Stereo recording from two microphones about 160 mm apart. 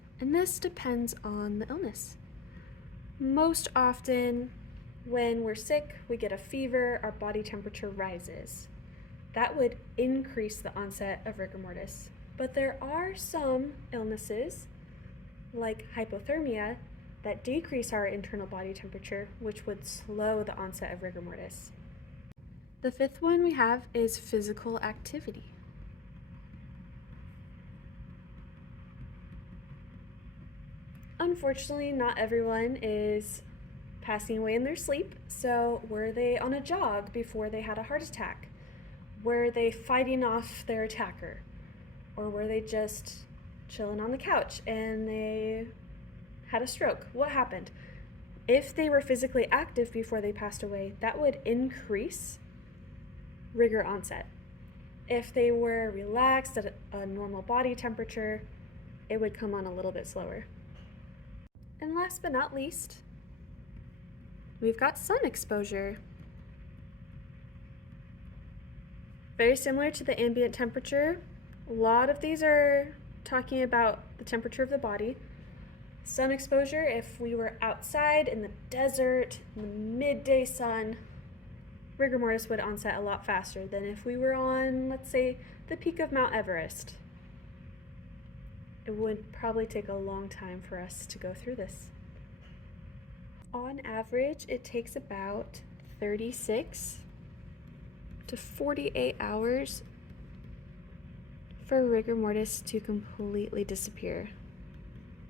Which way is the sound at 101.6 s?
50° left (ahead or behind).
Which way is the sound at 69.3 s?
60° left (ahead or behind).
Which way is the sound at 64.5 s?
70° left (ahead or behind).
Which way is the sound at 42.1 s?
55° left (ahead or behind).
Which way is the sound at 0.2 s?
75° left (ahead or behind).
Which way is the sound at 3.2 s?
75° left (ahead or behind).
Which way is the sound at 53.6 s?
50° left (ahead or behind).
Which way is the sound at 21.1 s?
60° left (ahead or behind).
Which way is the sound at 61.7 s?
55° left (ahead or behind).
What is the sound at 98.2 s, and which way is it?
Speech, 50° left (ahead or behind).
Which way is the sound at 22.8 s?
70° left (ahead or behind).